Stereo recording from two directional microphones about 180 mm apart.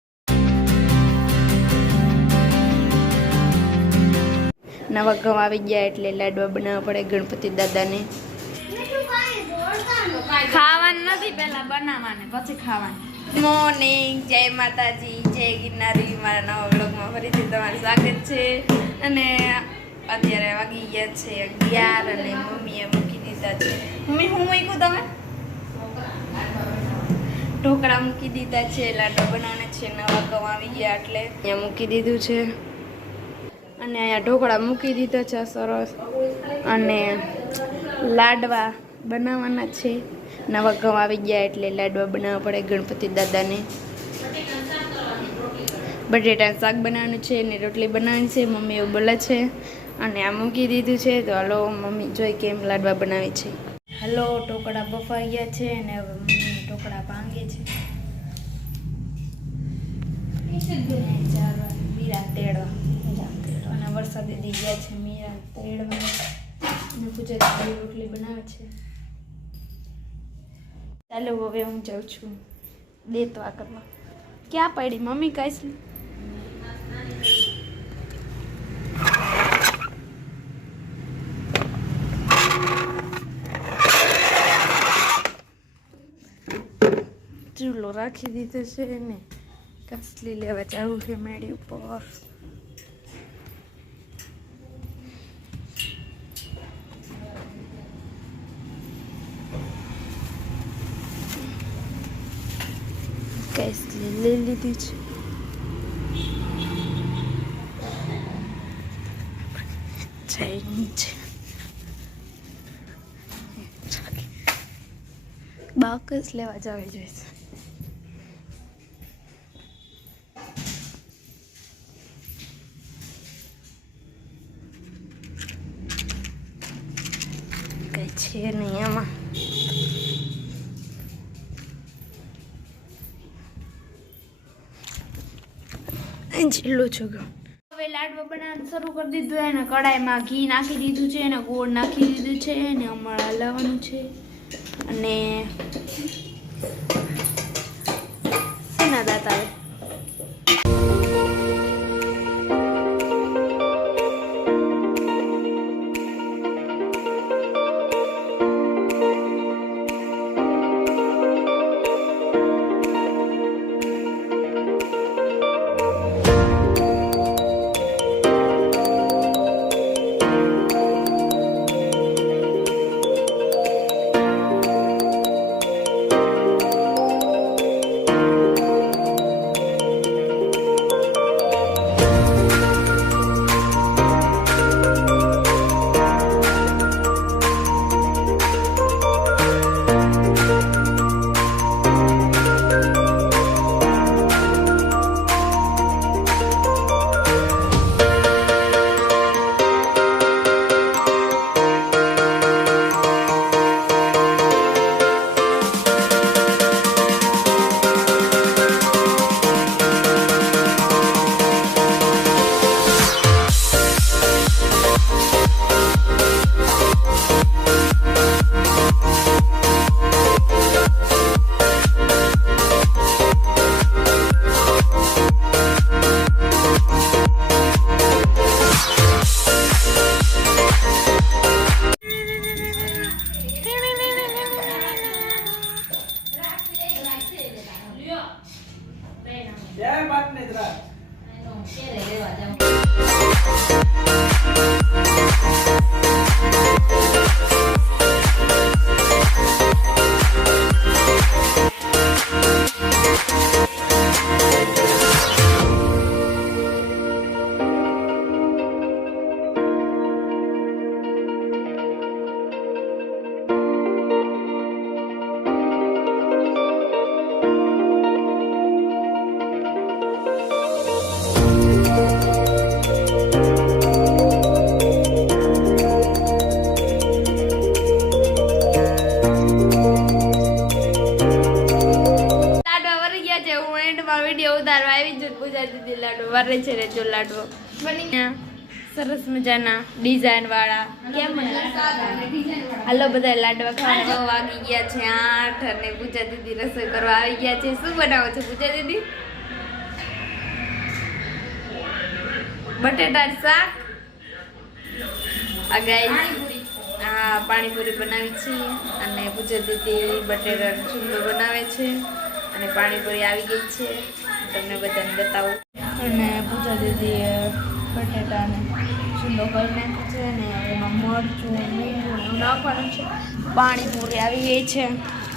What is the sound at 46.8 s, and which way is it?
A woman's voice, 25° left (ahead or behind).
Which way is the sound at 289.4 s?
10° left (ahead or behind).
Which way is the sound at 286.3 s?
5° left (ahead or behind).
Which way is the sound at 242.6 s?
Centre (ahead or behind).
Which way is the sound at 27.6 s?
5° left (ahead or behind).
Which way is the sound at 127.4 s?
70° right (ahead or behind).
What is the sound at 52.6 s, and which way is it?
Speech, centre (ahead or behind).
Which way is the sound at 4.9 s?
5° left (ahead or behind).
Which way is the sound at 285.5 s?
15° left (ahead or behind).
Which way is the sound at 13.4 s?
25° right (ahead or behind).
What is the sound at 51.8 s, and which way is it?
A woman's voice, 15° right (ahead or behind).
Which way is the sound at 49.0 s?
5° right (ahead or behind).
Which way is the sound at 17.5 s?
10° right (ahead or behind).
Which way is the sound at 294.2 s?
5° left (ahead or behind).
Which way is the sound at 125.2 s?
45° right (ahead or behind).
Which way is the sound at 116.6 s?
10° right (ahead or behind).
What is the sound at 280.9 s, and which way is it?
Music, centre (ahead or behind).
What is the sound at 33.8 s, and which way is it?
Speech, 5° left (ahead or behind).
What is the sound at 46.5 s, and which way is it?
Speech, 10° left (ahead or behind).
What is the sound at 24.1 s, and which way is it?
A woman's voice, 15° left (ahead or behind).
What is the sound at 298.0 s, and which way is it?
A woman's voice, 5° left (ahead or behind).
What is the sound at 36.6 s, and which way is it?
A woman's voice, 10° right (ahead or behind).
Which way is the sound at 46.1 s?
Centre (ahead or behind).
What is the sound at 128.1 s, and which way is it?
A woman's voice, 10° right (ahead or behind).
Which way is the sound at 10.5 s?
10° left (ahead or behind).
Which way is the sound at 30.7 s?
5° left (ahead or behind).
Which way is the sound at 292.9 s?
15° left (ahead or behind).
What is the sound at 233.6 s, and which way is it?
Music, 5° right (ahead or behind).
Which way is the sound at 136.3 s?
5° left (ahead or behind).